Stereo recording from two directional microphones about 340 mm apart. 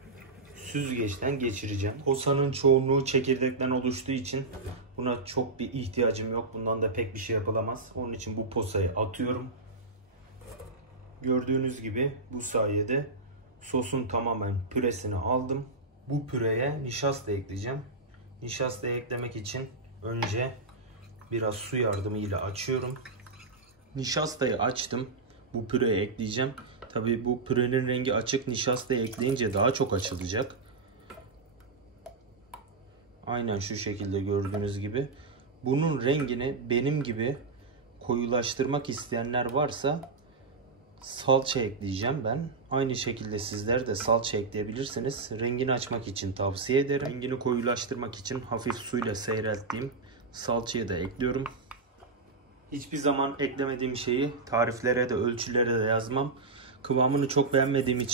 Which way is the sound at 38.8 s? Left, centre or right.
Centre.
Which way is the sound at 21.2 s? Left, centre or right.
Centre.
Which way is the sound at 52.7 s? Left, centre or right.
Right.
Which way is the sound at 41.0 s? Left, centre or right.
Centre.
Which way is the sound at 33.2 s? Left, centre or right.
Centre.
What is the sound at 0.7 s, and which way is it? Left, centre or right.
Speech, right.